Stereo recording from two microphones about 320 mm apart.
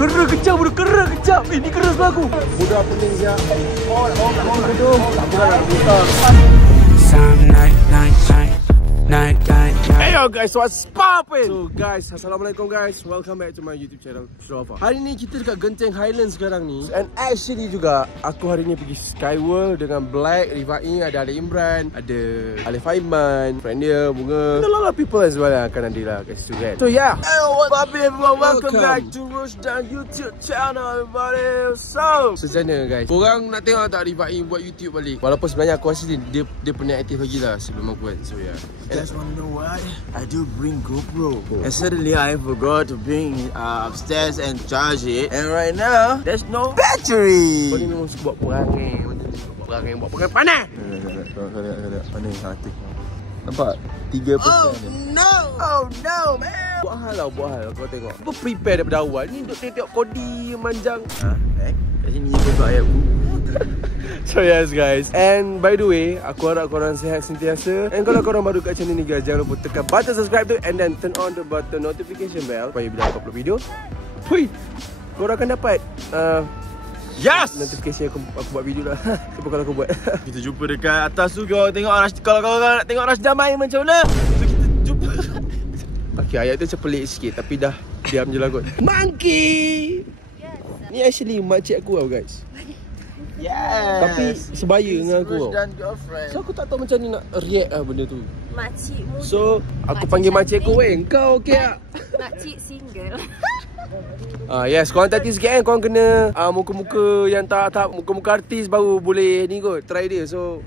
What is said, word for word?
Kera kejam, bro. Kera kejam. Eh, ni kera sebelah aku. Budak pening siap. Oh, oh, oh, aduh. Tak apa lah, buta. Night, night, night, night, night. Hey yo guys, what's poppin'? So guys, assalamualaikum guys. Welcome back to my YouTube channel, Shrofa. Hari ni kita dekat Genting Highlands sekarang ni. And actually juga, aku hari ni pergi Skyworld dengan Black, Rifai, ada Ali Imran, ada Alif Aiman, friend dia, Bunga. And a lot of people as well yang akan ada lah kat situ kan. So yeah, hey what's up everyone, welcome, welcome back to Rushdan YouTube channel everybody. So, sejana guys, korang nak tengok tak Rifai buat YouTube balik? Walaupun sebenarnya aku rasa dia, dia pernah aktif lagi lah sebelum aku kan. So yeah, you guys wanna know what? I do bring GoPro, oh. And suddenly I forgot to bring it uh, upstairs and charge it. And right now, there's no battery. Kau ni memang buat perangai, macam ni buat perangai, buat perangai panas. Kau lihat, kau lihat, panas sangat. Nampak? tiga persen. Oh no! Oh no man! Buat hal lah, buat hal. Kau tengok. Apa prepare daripada awal? Ni duk tengok kodi manjang. Ha? Eh? Kat sini je buat ayat. So yes guys, and by the way, aku harap korang sihat sentiasa. And kalau korang baru kat channel ni guys, jangan lupa tekan button subscribe tu, and then turn on the button notification bell supaya bila aku upload video, hui, korang akan dapat uh, yes! notification aku, aku buat video lah. Siapa kalau aku buat. Kita jumpa dekat atas tu. Korang tengok Rashdam. Kalau korang nak tengok Rashdam main macam mana, so kita jumpa. Okay, ayat tu macam pelik sikit, tapi dah diam je lah kot. Monkey! Yes. Ni actually makcik aku tau guys. Yes. Tapi sebaya dengan aku. So aku tak tahu macam ni nak react lah benda tu. Makcikmu. So aku makcik panggil makcik aku, weh, kau okey tak? Makcik single. Ah yes, korang tadi sikit kan, korang kena uh, muka-muka yang tak tak muka-muka artis baru boleh ni kot, try dia. So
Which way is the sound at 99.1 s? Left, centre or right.
Right.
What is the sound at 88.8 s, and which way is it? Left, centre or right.
Speech, right.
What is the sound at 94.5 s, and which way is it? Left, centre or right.
Speech, right.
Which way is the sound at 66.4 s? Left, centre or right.
Centre.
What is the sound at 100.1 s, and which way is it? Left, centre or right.
Speech, centre.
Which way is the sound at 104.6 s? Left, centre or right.
Centre.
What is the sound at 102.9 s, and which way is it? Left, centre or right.
Speech, centre.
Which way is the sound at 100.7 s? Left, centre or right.
Right.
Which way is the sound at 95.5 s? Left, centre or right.
Centre.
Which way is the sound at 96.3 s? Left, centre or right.
Centre.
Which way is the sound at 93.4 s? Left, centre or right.
Centre.